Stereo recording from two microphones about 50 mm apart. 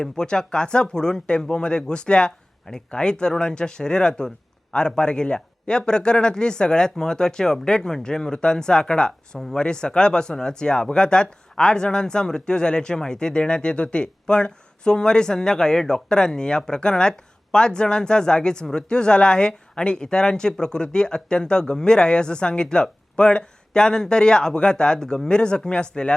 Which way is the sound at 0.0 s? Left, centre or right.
Centre.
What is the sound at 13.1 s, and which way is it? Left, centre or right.
A woman's voice, centre.